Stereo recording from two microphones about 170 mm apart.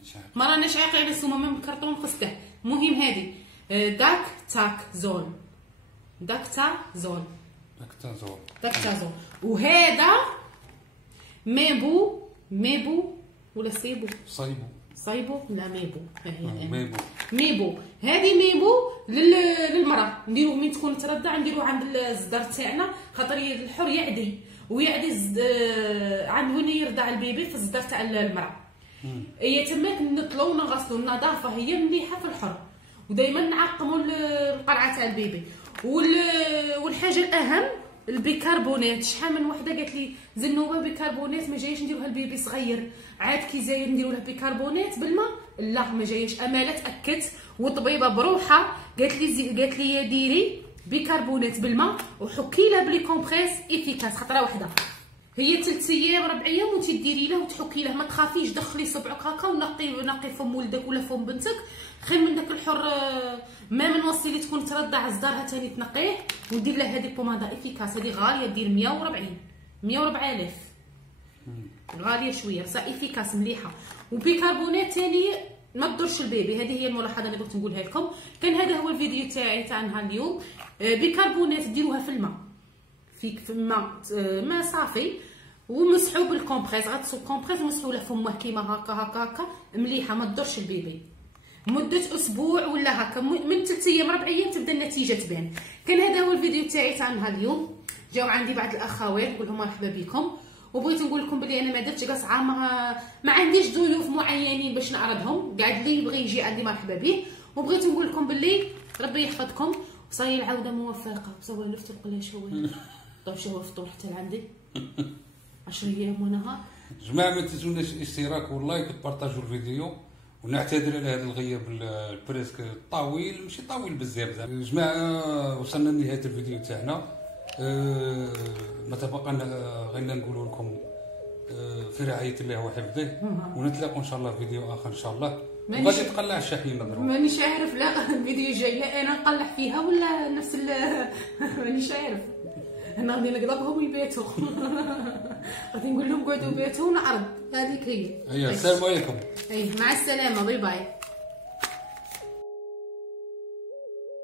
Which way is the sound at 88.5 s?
15° right (ahead or behind).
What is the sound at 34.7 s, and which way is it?
A woman's voice, 30° right (ahead or behind).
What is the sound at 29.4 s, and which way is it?
A woman's voice, 35° right (ahead or behind).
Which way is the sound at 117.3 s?
Centre (ahead or behind).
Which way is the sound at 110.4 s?
30° right (ahead or behind).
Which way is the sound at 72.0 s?
20° right (ahead or behind).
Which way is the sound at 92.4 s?
15° right (ahead or behind).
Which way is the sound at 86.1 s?
10° right (ahead or behind).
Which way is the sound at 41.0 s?
15° right (ahead or behind).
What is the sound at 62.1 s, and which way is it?
A woman's voice, 20° right (ahead or behind).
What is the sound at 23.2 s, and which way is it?
A woman's voice, 35° right (ahead or behind).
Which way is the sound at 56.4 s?
20° right (ahead or behind).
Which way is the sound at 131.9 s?
Centre (ahead or behind).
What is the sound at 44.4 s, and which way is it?
A woman's voice, 20° right (ahead or behind).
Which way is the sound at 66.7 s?
15° right (ahead or behind).